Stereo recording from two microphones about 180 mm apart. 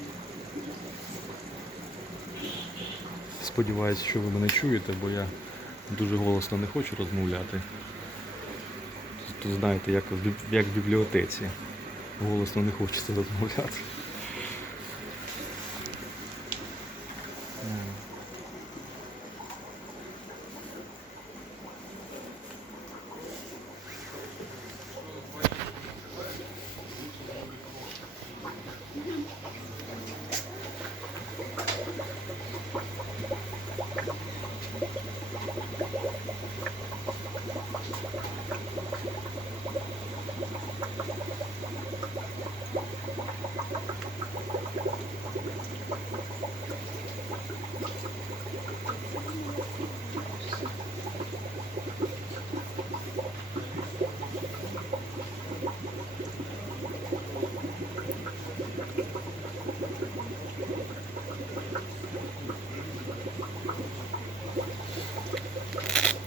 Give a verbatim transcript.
Сподіваюсь, що ви мене чуєте, бо я дуже голосно не хочу розмовляти. Тут, знаєте, як в, як в бібліотеці. Голосно не хочеться розмовляти.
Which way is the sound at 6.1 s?
10° left (ahead or behind).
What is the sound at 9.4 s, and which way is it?
Speech, 5° left (ahead or behind).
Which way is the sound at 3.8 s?
20° left (ahead or behind).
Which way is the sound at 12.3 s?
15° left (ahead or behind).